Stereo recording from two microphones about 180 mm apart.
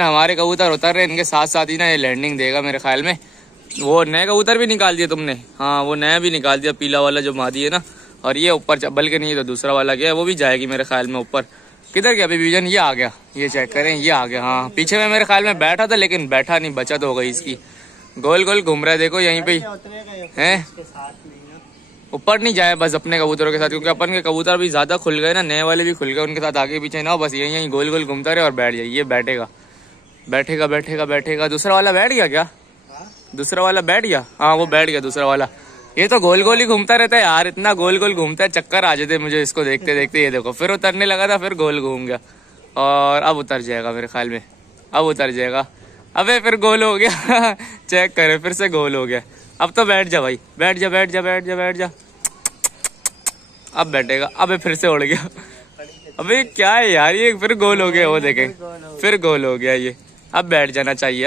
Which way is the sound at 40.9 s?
5° left (ahead or behind).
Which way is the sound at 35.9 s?
10° left (ahead or behind).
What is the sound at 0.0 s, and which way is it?
A man's voice, 5° left (ahead or behind).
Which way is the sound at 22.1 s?
10° left (ahead or behind).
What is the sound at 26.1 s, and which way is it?
A man's voice, 5° left (ahead or behind).